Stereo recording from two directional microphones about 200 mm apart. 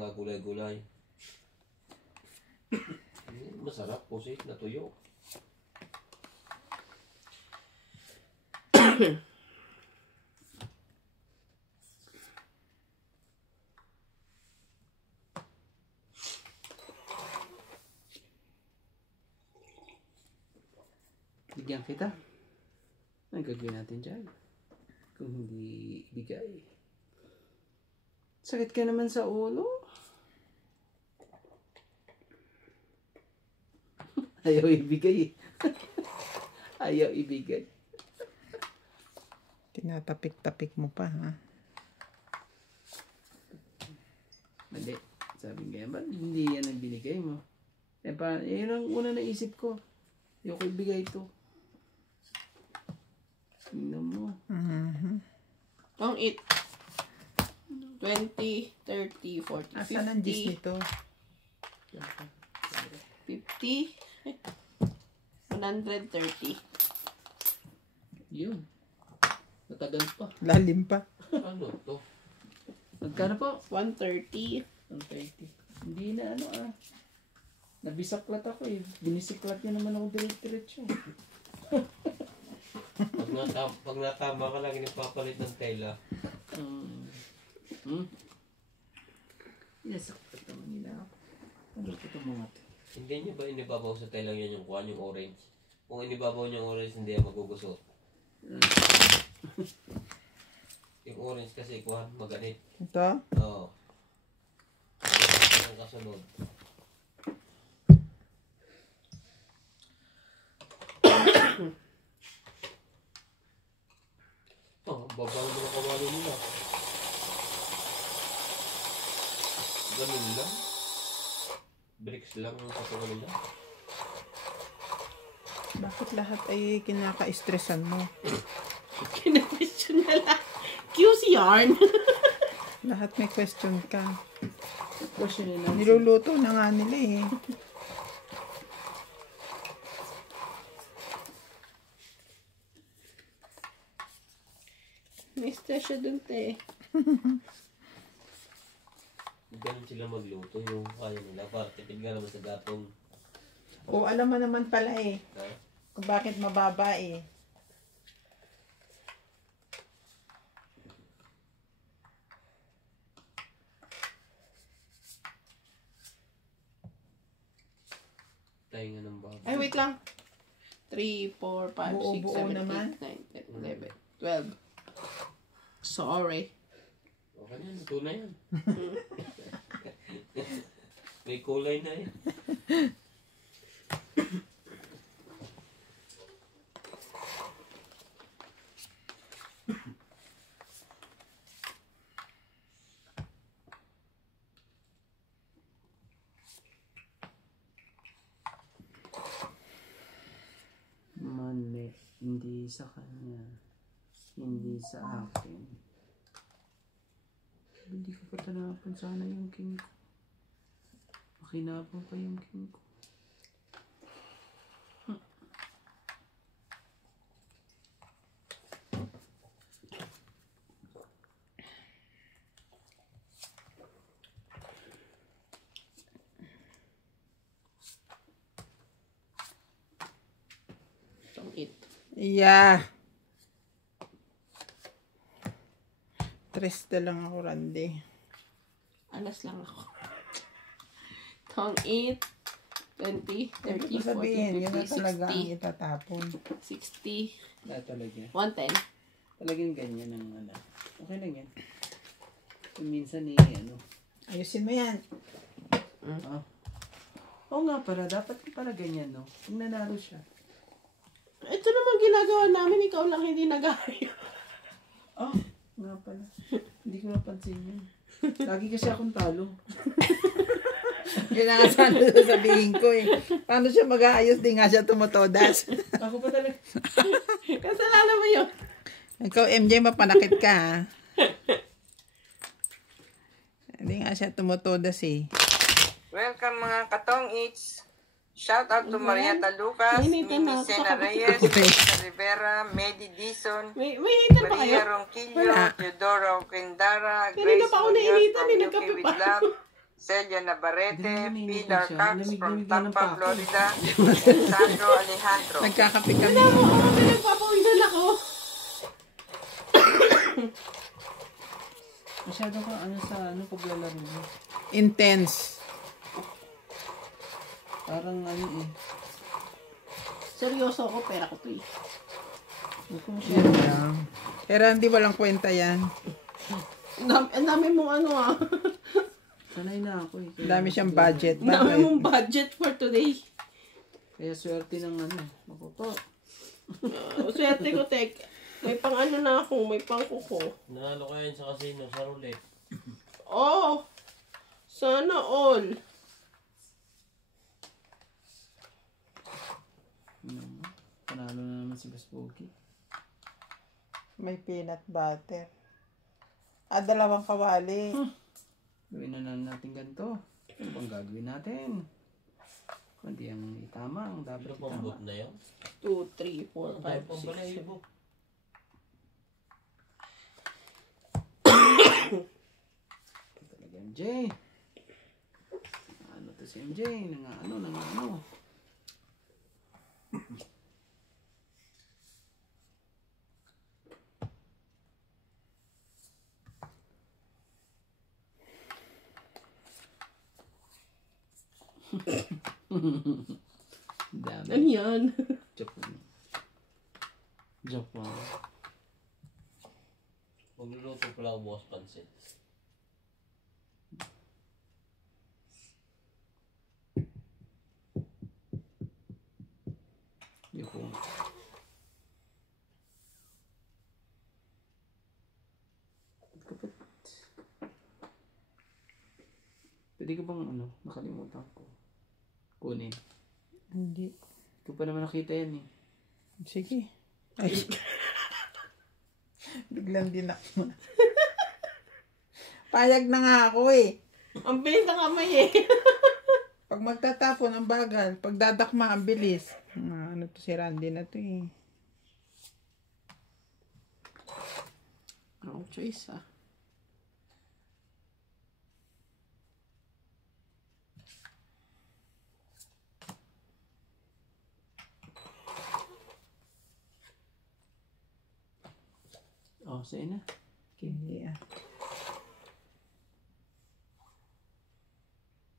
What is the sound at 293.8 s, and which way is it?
Speech, 30° right (ahead or behind).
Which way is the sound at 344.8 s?
30° right (ahead or behind).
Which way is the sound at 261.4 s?
20° right (ahead or behind).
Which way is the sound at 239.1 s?
25° right (ahead or behind).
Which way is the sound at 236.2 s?
60° left (ahead or behind).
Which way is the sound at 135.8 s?
60° left (ahead or behind).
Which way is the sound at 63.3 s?
25° right (ahead or behind).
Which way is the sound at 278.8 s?
50° left (ahead or behind).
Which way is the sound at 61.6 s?
15° right (ahead or behind).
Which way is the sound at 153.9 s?
65° left (ahead or behind).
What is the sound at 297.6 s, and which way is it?
A woman's voice, 30° right (ahead or behind).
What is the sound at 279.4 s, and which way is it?
Speech, 50° left (ahead or behind).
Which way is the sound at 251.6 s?
65° left (ahead or behind).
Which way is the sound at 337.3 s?
30° right (ahead or behind).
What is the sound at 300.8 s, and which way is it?
Speech, 5° left (ahead or behind).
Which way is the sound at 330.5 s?
60° left (ahead or behind).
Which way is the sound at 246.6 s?
25° right (ahead or behind).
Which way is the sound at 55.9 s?
25° right (ahead or behind).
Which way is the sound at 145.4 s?
35° right (ahead or behind).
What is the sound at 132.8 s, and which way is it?
Speech, 65° left (ahead or behind).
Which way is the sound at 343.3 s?
25° right (ahead or behind).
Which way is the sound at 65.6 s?
25° right (ahead or behind).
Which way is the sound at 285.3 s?
Centre (ahead or behind).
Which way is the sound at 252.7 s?
30° left (ahead or behind).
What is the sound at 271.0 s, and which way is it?
Speech, 60° left (ahead or behind).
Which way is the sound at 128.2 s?
30° right (ahead or behind).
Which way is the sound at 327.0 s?
20° right (ahead or behind).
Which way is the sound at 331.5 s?
25° right (ahead or behind).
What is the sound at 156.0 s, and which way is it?
Speech, 35° left (ahead or behind).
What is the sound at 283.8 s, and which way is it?
Speech, 45° left (ahead or behind).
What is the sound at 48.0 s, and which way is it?
Speech, 15° left (ahead or behind).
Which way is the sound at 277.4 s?
30° right (ahead or behind).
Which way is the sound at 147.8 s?
65° left (ahead or behind).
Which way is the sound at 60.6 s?
60° left (ahead or behind).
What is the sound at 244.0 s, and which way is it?
Speech, 55° left (ahead or behind).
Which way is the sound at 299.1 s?
10° right (ahead or behind).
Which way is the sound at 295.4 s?
60° left (ahead or behind).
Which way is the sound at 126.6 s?
60° left (ahead or behind).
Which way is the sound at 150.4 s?
15° left (ahead or behind).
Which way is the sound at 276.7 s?
45° left (ahead or behind).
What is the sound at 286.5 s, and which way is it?
Speech, 5° left (ahead or behind).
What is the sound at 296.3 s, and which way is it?
Speech, 5° left (ahead or behind).